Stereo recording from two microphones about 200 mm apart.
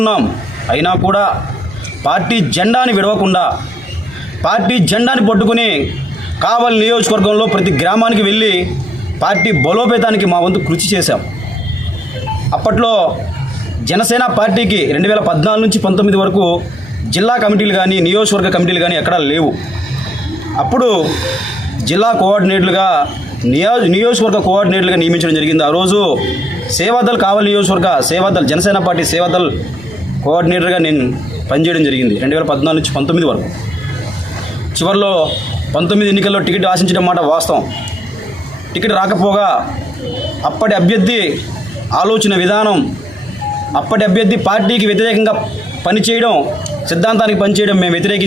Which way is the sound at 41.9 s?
Centre (ahead or behind).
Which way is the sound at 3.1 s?
5° left (ahead or behind).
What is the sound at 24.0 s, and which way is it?
A man's voice, 25° left (ahead or behind).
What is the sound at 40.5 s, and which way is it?
A man's voice, 5° left (ahead or behind).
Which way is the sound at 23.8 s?
Centre (ahead or behind).